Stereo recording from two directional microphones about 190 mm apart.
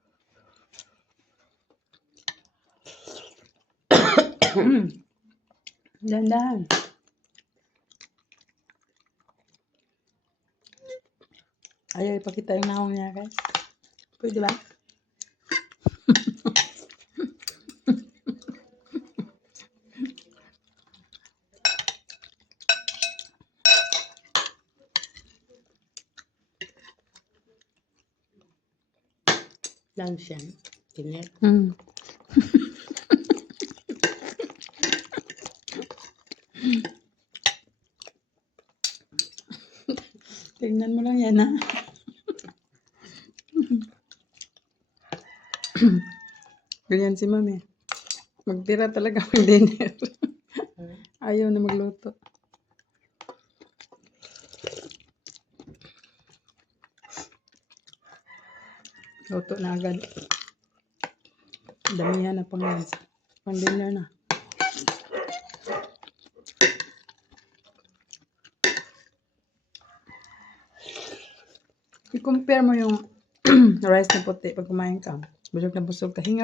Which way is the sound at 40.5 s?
20° left (ahead or behind).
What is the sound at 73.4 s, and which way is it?
Throat clearing, 20° left (ahead or behind).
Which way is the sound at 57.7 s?
15° left (ahead or behind).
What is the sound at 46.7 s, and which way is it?
Speech, 20° left (ahead or behind).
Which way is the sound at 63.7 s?
20° left (ahead or behind).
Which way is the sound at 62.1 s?
15° left (ahead or behind).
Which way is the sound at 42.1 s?
35° left (ahead or behind).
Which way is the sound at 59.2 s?
15° left (ahead or behind).